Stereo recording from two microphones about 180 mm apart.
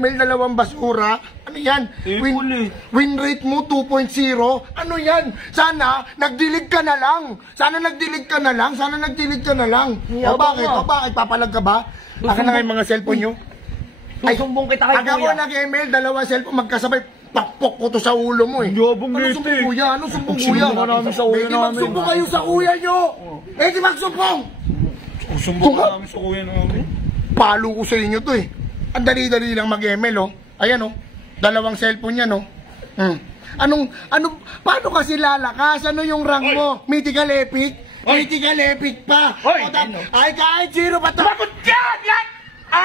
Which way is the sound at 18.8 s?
20° left (ahead or behind).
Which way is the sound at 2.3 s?
25° left (ahead or behind).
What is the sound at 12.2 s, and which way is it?
Speech, 10° right (ahead or behind).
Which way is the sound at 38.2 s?
35° right (ahead or behind).